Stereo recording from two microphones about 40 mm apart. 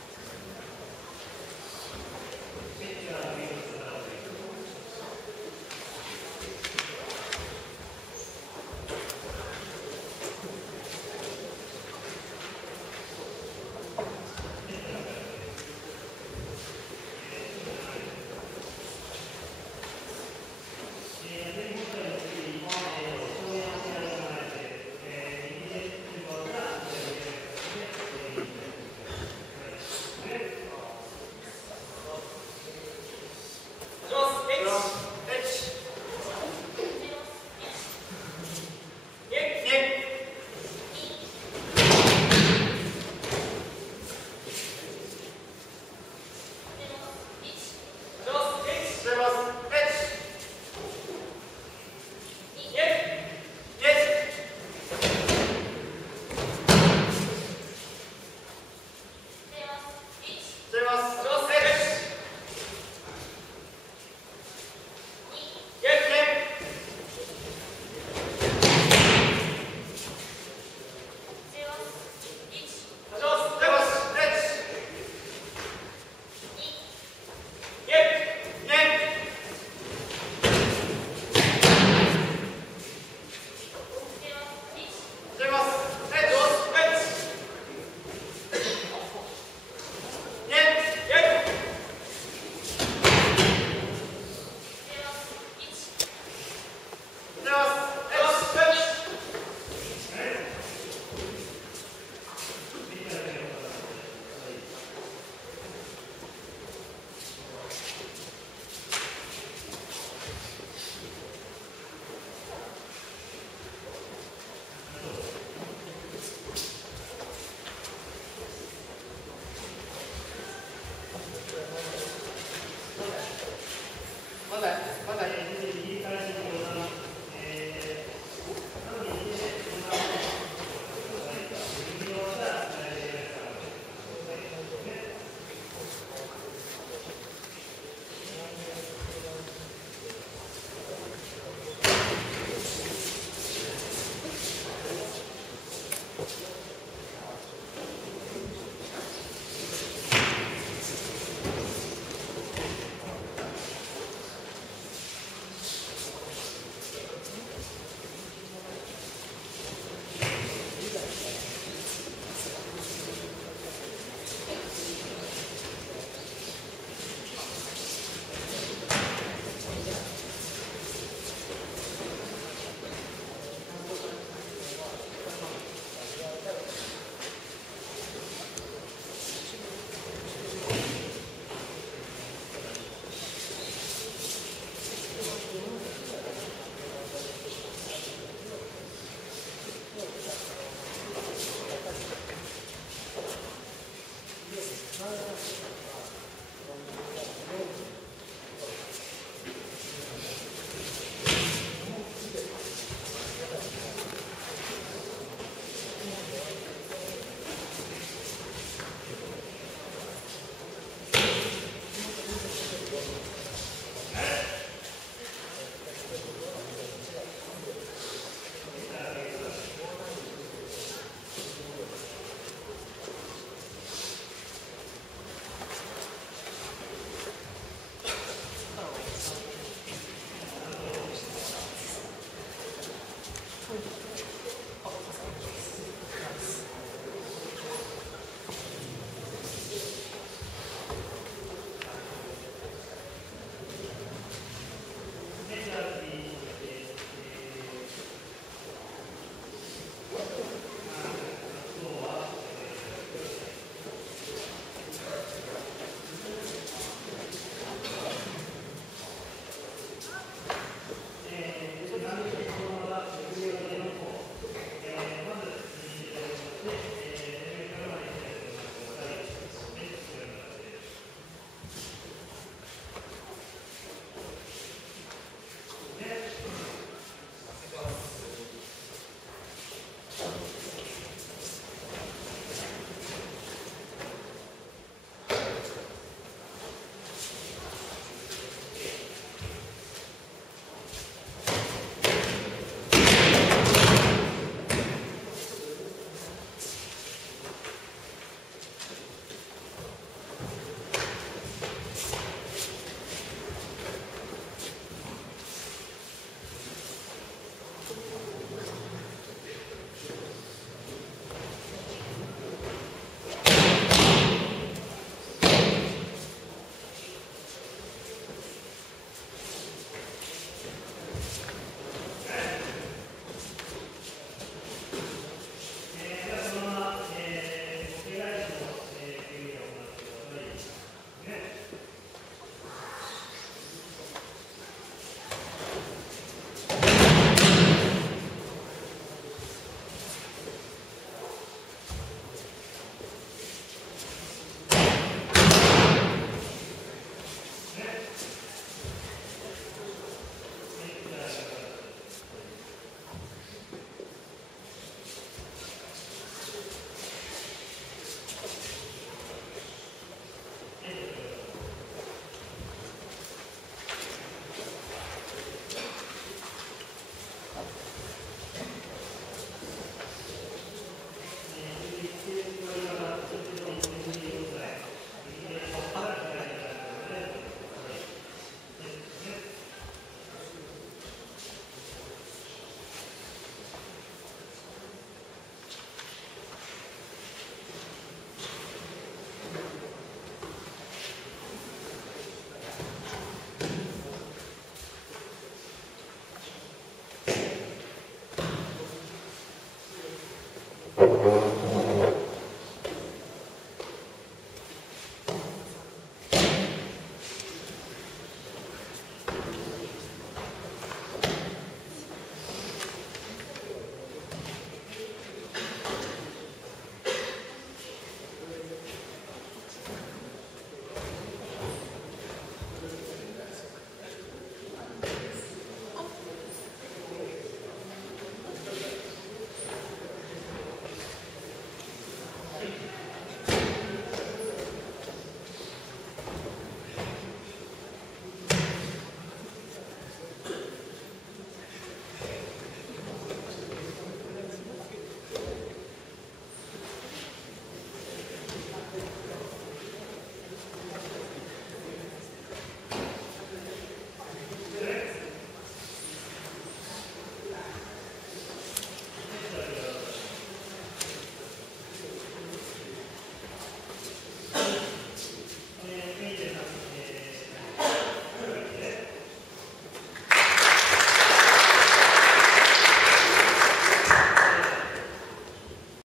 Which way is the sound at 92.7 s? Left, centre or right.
Centre.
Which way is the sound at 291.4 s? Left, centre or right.
Centre.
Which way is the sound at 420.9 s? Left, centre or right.
Centre.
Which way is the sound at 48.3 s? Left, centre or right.
Centre.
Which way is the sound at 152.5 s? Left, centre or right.
Centre.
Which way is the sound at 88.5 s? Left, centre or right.
Centre.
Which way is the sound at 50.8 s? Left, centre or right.
Centre.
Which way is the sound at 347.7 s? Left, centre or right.
Centre.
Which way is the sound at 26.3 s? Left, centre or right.
Centre.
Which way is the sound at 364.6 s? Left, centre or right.
Centre.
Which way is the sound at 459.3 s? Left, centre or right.
Centre.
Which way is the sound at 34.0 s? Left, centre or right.
Centre.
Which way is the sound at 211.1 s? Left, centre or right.
Centre.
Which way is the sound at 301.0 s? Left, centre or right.
Centre.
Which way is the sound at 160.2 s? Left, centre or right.
Centre.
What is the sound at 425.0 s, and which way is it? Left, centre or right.
Thump, centre.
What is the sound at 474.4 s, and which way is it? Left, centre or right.
Ping, centre.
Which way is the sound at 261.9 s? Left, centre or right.
Centre.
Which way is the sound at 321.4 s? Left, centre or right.
Centre.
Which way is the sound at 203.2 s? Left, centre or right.
Centre.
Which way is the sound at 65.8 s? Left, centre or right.
Centre.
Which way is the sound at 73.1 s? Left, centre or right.
Centre.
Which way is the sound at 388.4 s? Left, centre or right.
Centre.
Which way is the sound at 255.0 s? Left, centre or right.
Centre.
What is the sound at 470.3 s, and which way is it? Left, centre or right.
Applause, centre.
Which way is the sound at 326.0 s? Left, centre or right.
Centre.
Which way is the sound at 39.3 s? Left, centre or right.
Centre.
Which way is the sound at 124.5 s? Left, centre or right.
Centre.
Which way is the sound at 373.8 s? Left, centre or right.
Centre.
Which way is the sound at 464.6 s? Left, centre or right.
Centre.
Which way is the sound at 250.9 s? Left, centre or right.
Centre.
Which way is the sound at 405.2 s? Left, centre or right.
Centre.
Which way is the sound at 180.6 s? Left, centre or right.
Centre.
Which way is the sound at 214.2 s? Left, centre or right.
Centre.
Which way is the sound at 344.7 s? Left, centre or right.
Centre.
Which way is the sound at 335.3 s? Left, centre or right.
Centre.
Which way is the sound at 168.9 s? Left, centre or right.
Centre.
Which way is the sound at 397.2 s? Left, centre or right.
Centre.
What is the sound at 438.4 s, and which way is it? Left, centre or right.
Slam, centre.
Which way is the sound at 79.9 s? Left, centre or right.
Centre.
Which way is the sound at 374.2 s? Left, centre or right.
Centre.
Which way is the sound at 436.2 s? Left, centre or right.
Centre.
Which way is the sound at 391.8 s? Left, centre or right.
Centre.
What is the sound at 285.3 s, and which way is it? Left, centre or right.
Tap, centre.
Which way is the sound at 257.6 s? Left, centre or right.
Centre.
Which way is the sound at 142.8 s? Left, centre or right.
Centre.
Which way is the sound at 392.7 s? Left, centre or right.
Centre.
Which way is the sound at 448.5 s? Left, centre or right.
Centre.